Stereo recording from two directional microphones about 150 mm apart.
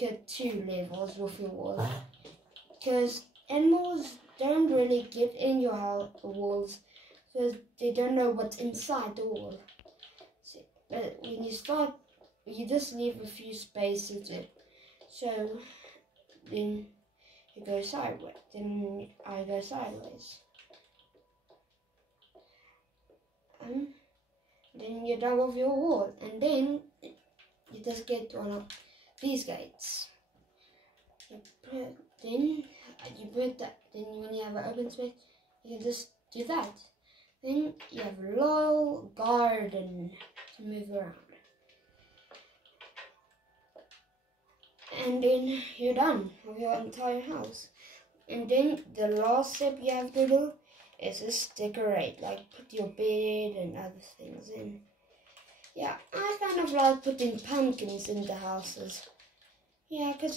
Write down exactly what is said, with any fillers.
get two levels with your walls, because animals don't really get in your house walls because they don't know what's inside the wall. So, but when you start, you just leave a few spaces in, so then you go sideways. Then I go sideways. Um, then you're done with your wall, and then you just get one of these gates. You put, then you put that. Then when you have an open space, you can just do that. Then you have a little garden to move around, and then you're done with your entire house. And then the last step you have to do is just decorate, like put your bed and other things in. Yeah, I kind of like putting pumpkins in the houses. Yeah, because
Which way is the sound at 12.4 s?
45° right (ahead or behind).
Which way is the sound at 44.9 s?
45° right (ahead or behind).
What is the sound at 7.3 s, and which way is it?
A woman's voice, 45° right (ahead or behind).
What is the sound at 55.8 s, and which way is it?
Speech, 65° right (ahead or behind).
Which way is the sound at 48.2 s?
65° right (ahead or behind).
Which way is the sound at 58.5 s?
65° right (ahead or behind).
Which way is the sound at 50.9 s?
60° right (ahead or behind).